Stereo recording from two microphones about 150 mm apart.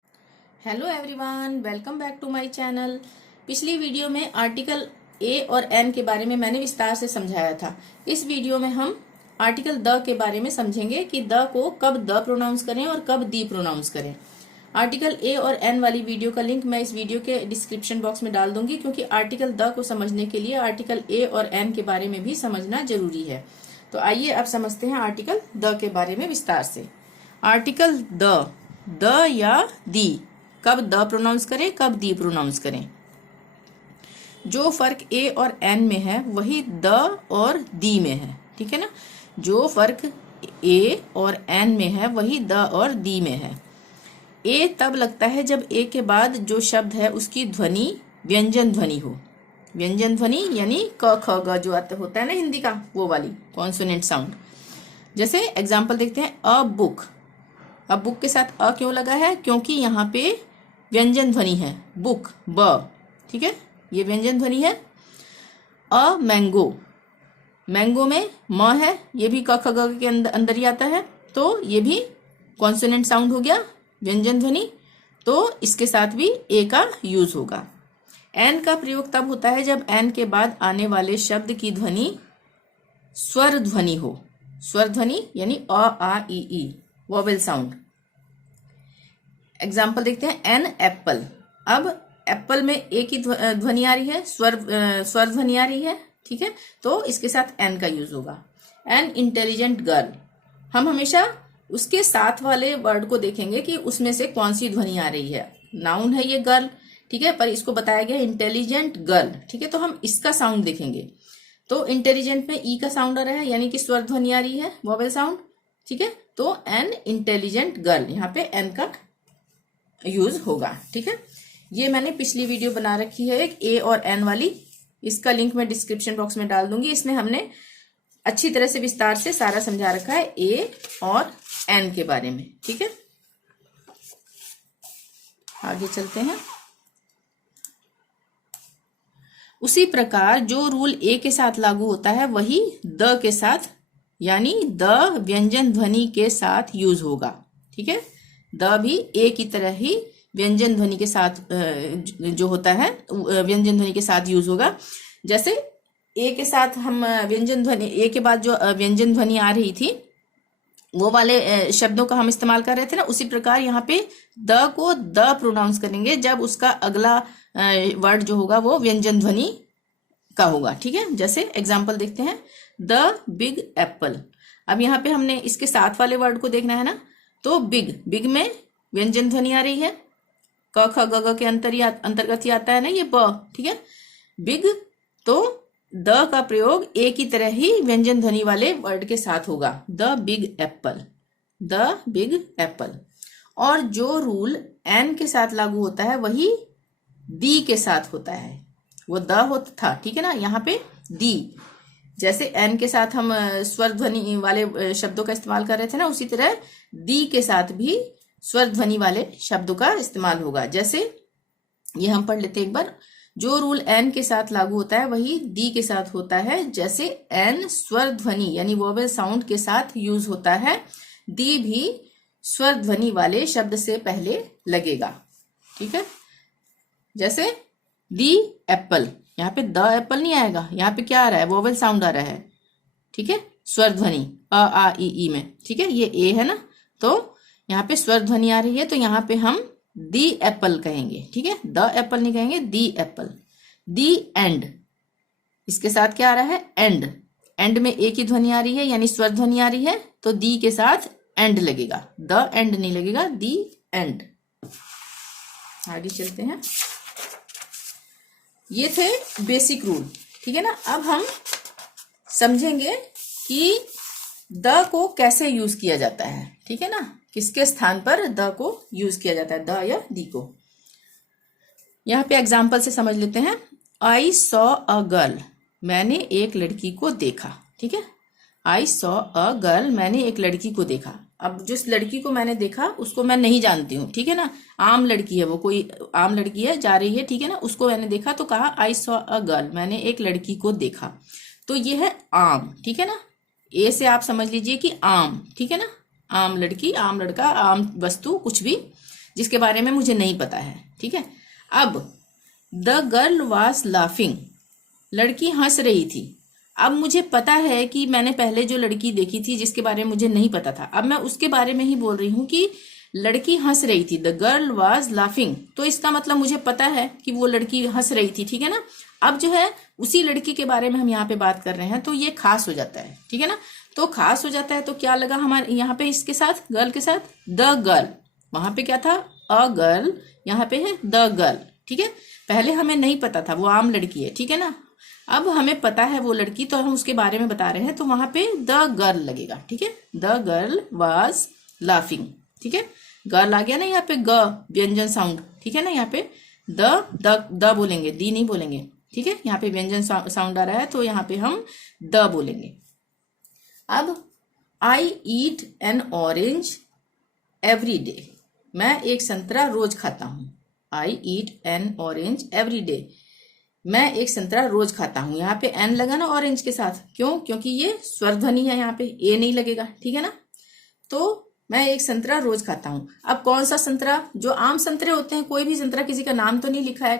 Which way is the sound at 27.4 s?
50° left (ahead or behind).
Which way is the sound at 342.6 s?
35° left (ahead or behind).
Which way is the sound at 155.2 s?
35° left (ahead or behind).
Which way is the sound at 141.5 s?
40° left (ahead or behind).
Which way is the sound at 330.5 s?
40° left (ahead or behind).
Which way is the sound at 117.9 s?
25° left (ahead or behind).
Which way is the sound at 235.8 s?
35° left (ahead or behind).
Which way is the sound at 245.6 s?
25° left (ahead or behind).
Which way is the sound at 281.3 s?
20° left (ahead or behind).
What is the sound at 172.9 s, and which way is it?
Speech, 50° left (ahead or behind).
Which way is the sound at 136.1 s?
35° left (ahead or behind).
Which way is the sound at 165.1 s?
45° left (ahead or behind).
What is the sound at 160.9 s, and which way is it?
A woman's voice, 50° left (ahead or behind).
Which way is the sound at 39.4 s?
50° left (ahead or behind).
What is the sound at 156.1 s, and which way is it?
A woman's voice, 15° left (ahead or behind).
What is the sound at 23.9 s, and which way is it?
A woman's voice, 25° left (ahead or behind).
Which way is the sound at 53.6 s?
35° left (ahead or behind).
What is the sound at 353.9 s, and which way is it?
Speech, 15° left (ahead or behind).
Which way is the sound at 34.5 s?
45° left (ahead or behind).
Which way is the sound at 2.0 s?
30° left (ahead or behind).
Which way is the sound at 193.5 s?
20° left (ahead or behind).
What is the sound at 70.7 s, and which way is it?
Speech, 35° left (ahead or behind).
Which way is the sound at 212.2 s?
30° left (ahead or behind).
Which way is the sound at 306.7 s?
35° left (ahead or behind).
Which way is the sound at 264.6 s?
20° left (ahead or behind).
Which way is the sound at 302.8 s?
40° left (ahead or behind).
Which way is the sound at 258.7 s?
25° left (ahead or behind).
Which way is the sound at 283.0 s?
35° left (ahead or behind).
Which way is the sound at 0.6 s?
25° left (ahead or behind).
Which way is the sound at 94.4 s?
20° left (ahead or behind).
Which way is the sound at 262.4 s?
20° left (ahead or behind).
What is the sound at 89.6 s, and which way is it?
Speech, 20° left (ahead or behind).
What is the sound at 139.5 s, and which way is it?
Speech, 45° left (ahead or behind).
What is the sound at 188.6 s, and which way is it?
Speech, 35° left (ahead or behind).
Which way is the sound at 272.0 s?
40° left (ahead or behind).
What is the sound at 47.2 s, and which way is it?
A woman's voice, 40° left (ahead or behind).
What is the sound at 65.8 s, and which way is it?
Speech, 35° left (ahead or behind).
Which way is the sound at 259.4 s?
25° left (ahead or behind).